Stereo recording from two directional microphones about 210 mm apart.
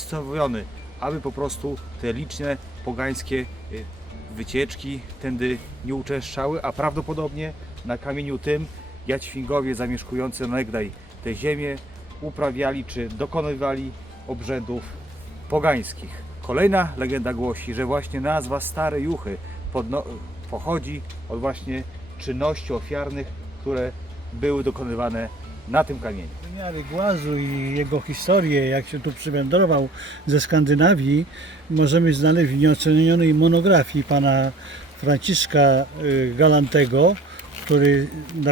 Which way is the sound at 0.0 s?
Centre (ahead or behind).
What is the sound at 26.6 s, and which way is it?
Speech, 25° right (ahead or behind).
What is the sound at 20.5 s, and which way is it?
Speech, 10° right (ahead or behind).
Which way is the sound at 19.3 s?
10° right (ahead or behind).